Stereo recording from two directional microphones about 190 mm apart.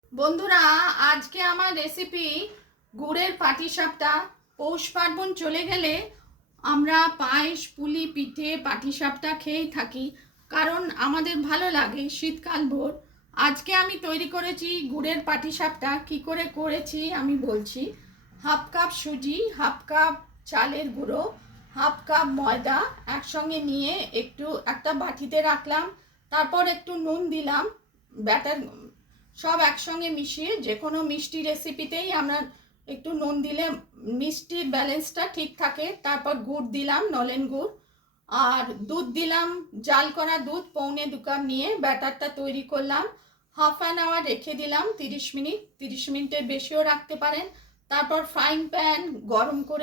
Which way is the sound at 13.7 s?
5° right (ahead or behind).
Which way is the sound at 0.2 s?
15° right (ahead or behind).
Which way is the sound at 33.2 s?
25° right (ahead or behind).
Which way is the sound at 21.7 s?
20° right (ahead or behind).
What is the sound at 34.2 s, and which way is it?
A woman's voice, 25° right (ahead or behind).